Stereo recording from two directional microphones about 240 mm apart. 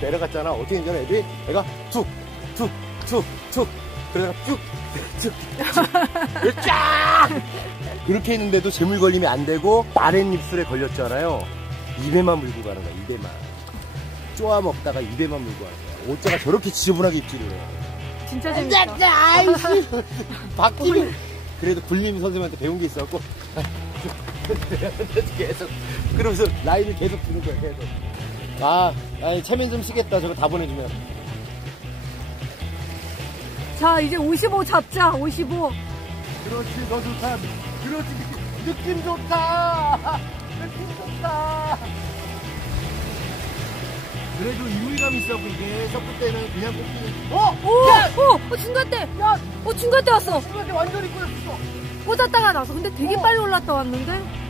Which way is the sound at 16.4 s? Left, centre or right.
Centre.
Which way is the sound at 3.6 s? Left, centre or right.
Centre.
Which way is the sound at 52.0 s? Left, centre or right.
Centre.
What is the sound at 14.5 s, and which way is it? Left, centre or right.
Speech, centre.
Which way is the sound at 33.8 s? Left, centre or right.
Centre.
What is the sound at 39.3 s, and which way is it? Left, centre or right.
Speech, centre.